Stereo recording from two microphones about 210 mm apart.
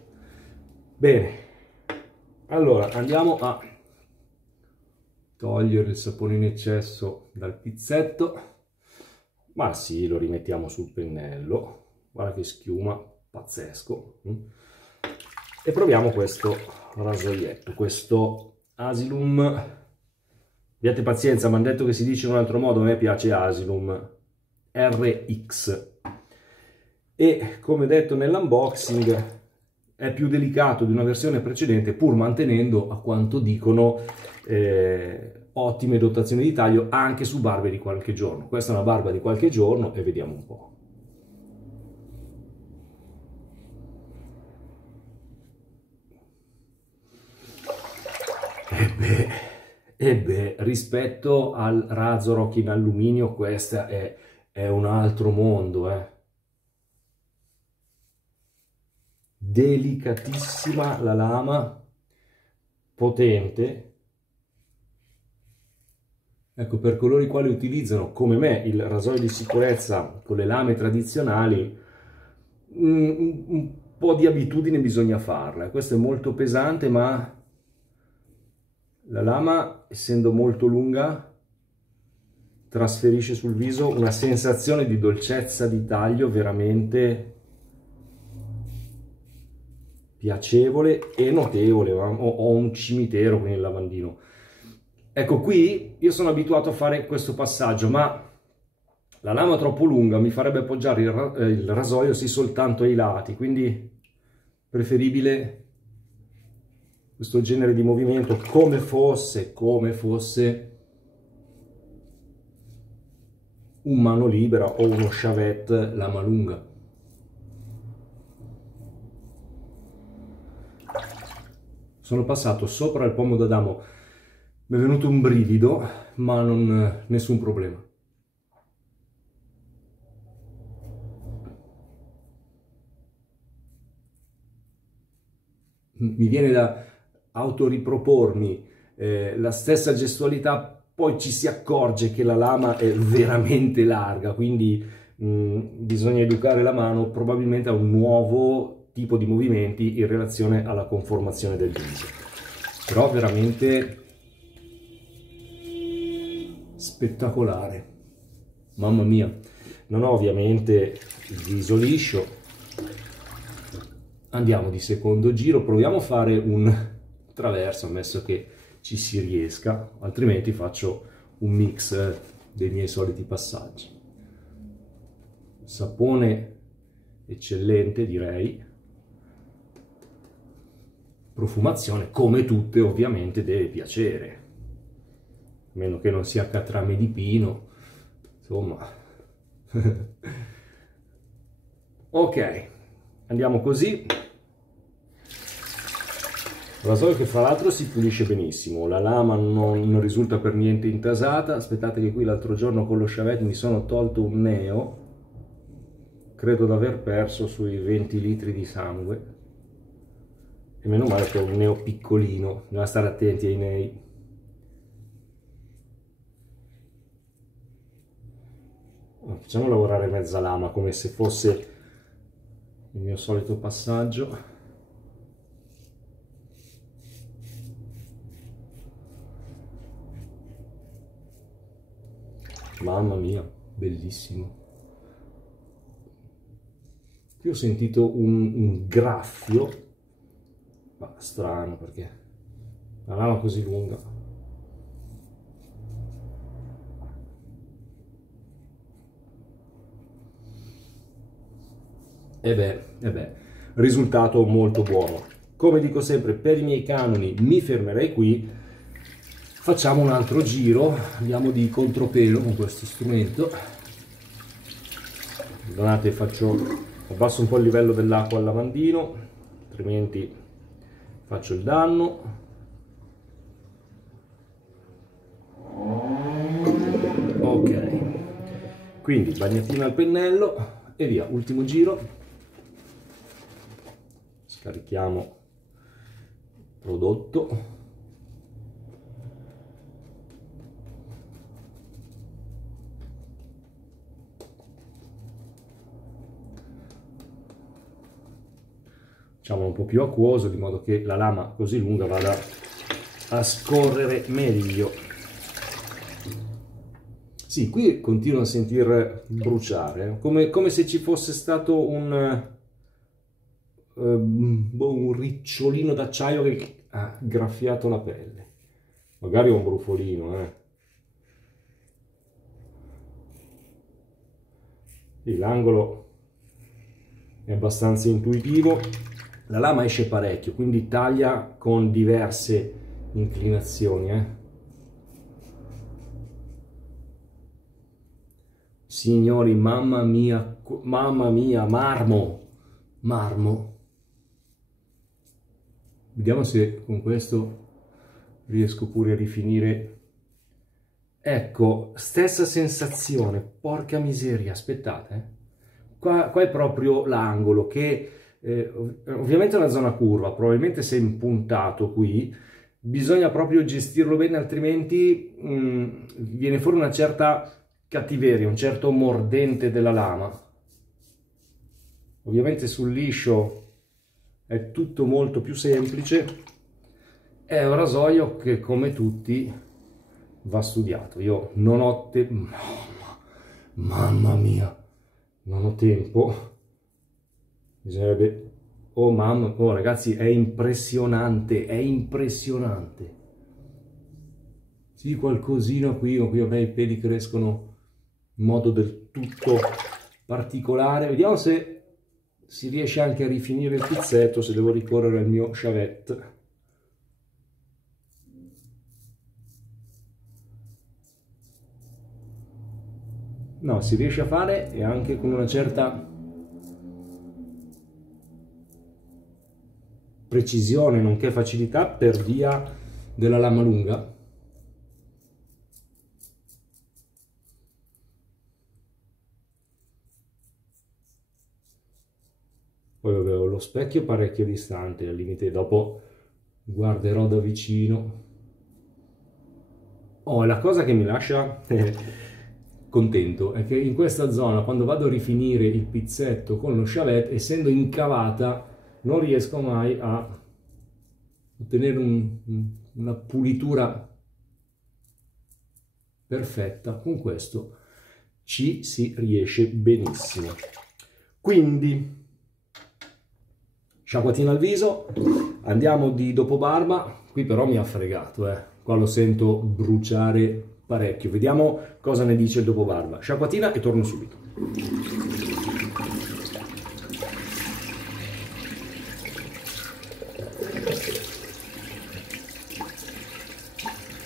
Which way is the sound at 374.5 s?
10° right (ahead or behind).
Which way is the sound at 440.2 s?
15° right (ahead or behind).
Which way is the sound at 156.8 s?
15° right (ahead or behind).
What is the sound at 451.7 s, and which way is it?
A man's voice, 15° right (ahead or behind).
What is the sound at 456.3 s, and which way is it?
A man's voice, 15° right (ahead or behind).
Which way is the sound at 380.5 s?
10° right (ahead or behind).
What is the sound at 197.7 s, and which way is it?
Speech, 10° right (ahead or behind).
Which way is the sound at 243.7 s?
25° right (ahead or behind).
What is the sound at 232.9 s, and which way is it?
Speech, 15° right (ahead or behind).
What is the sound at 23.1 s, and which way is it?
Speech, 10° right (ahead or behind).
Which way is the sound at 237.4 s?
20° right (ahead or behind).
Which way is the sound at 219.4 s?
15° right (ahead or behind).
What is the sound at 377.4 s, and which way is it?
Speech, 10° right (ahead or behind).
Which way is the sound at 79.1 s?
10° right (ahead or behind).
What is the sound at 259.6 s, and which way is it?
Speech, 10° right (ahead or behind).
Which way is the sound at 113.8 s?
15° right (ahead or behind).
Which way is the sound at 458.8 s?
15° right (ahead or behind).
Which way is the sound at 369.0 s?
10° right (ahead or behind).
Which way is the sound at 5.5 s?
10° right (ahead or behind).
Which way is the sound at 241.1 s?
15° right (ahead or behind).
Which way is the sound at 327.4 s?
20° right (ahead or behind).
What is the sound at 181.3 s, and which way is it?
Speech, 15° right (ahead or behind).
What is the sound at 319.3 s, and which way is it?
A man's voice, 20° right (ahead or behind).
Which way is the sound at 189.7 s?
10° right (ahead or behind).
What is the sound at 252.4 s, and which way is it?
Speech, 20° right (ahead or behind).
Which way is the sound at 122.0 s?
10° right (ahead or behind).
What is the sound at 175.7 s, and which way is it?
Speech, 15° right (ahead or behind).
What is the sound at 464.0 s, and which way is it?
Speech, 10° right (ahead or behind).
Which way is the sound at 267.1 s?
10° right (ahead or behind).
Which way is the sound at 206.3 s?
5° right (ahead or behind).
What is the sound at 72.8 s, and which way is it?
Speech, 10° right (ahead or behind).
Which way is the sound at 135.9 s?
10° right (ahead or behind).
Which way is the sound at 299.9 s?
10° right (ahead or behind).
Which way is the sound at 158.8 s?
20° right (ahead or behind).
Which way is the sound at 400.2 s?
15° right (ahead or behind).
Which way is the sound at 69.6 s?
15° right (ahead or behind).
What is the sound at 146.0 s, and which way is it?
Speech, 20° right (ahead or behind).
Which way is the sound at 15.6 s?
15° right (ahead or behind).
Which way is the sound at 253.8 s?
10° right (ahead or behind).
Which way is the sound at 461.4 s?
10° right (ahead or behind).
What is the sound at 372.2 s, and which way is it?
Speech, 10° right (ahead or behind).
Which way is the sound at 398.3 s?
15° right (ahead or behind).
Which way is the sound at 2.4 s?
15° right (ahead or behind).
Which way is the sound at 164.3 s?
20° right (ahead or behind).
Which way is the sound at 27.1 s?
15° right (ahead or behind).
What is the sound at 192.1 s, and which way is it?
Speech, 10° right (ahead or behind).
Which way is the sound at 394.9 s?
15° right (ahead or behind).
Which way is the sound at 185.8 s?
10° right (ahead or behind).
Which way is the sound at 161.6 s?
20° right (ahead or behind).